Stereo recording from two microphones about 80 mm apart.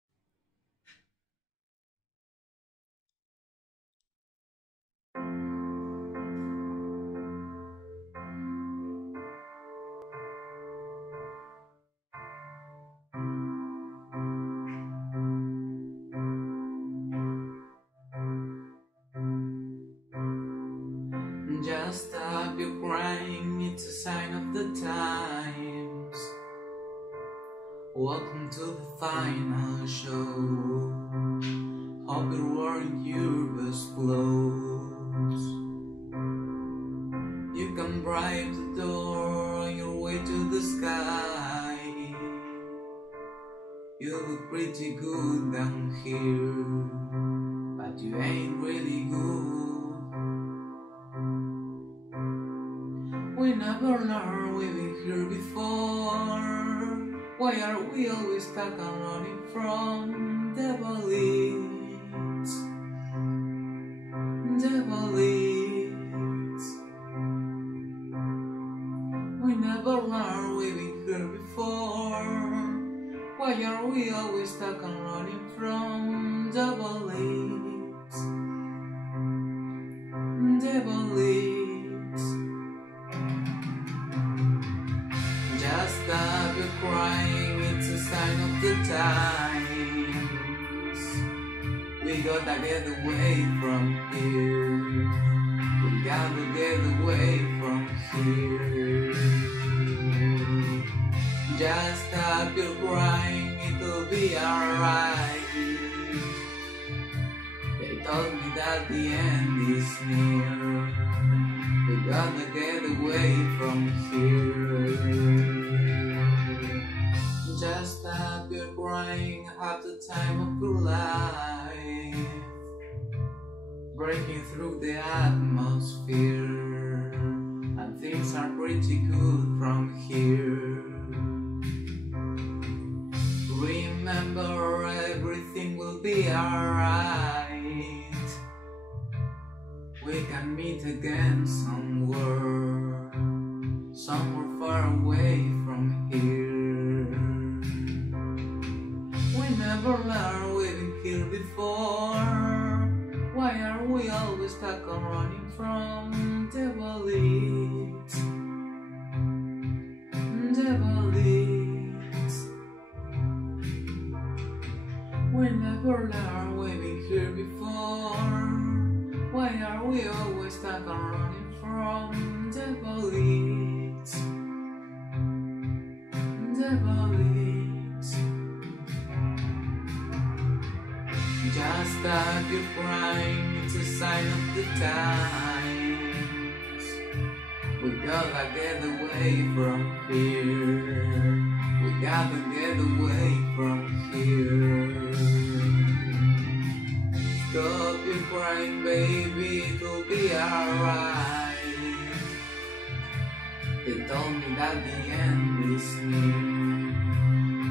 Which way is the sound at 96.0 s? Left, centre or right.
Centre.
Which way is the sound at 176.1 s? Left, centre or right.
Centre.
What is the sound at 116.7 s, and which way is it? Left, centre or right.
Music, centre.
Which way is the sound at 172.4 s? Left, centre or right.
Centre.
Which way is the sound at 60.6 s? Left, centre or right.
Centre.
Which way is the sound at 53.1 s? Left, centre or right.
Centre.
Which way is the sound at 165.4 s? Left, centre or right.
Centre.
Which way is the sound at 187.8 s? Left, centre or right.
Centre.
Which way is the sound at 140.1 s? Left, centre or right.
Right.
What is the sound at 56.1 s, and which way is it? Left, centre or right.
Music, right.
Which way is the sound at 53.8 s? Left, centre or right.
Centre.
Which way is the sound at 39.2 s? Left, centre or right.
Centre.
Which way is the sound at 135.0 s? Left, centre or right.
Centre.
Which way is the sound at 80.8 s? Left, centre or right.
Centre.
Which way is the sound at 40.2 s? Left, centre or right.
Centre.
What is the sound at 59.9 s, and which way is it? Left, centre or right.
Music, right.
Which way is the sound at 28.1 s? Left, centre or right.
Centre.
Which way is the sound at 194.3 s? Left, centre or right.
Centre.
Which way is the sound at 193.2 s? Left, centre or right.
Right.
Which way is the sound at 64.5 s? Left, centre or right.
Centre.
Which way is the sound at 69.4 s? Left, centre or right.
Centre.